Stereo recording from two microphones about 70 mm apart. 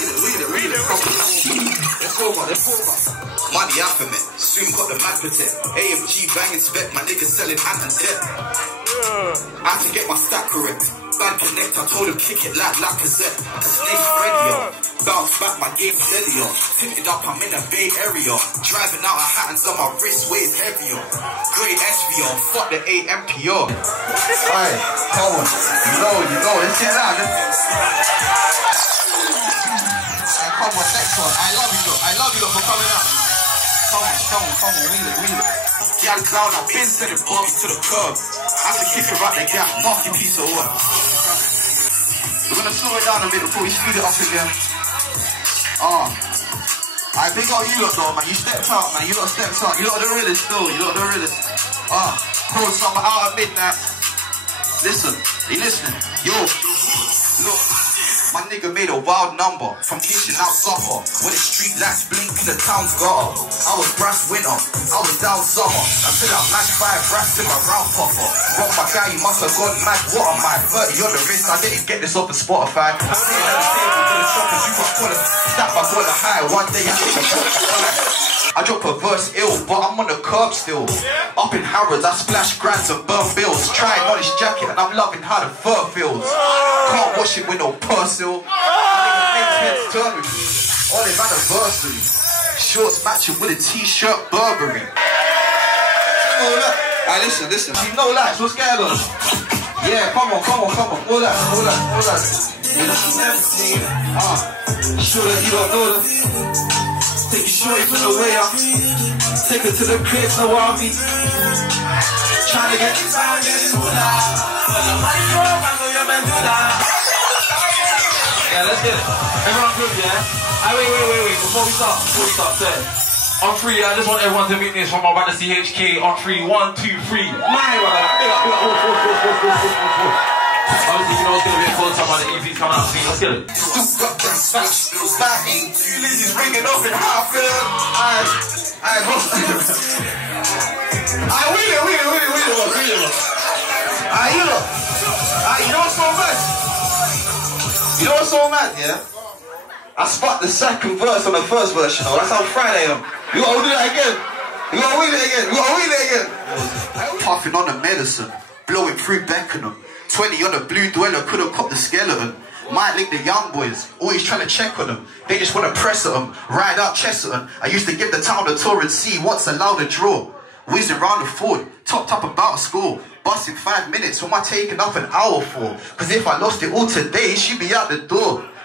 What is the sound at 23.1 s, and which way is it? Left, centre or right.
Speech, right.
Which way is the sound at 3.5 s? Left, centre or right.
Centre.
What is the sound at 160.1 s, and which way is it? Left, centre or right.
Speech, right.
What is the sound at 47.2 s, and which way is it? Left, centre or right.
Music, right.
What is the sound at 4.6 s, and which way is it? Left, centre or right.
Music, right.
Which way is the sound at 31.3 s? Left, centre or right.
Centre.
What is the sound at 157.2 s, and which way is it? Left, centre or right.
Speech, right.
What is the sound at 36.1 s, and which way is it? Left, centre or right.
Music, centre.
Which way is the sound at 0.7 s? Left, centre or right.
Centre.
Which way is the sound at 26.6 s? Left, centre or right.
Centre.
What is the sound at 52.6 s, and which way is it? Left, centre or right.
Speech, right.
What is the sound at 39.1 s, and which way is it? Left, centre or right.
Speech, right.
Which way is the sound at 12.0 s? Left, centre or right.
Centre.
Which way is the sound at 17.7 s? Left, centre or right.
Right.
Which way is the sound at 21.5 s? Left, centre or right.
Right.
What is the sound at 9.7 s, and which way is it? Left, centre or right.
Music, right.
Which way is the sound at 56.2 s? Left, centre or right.
Centre.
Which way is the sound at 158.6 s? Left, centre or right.
Right.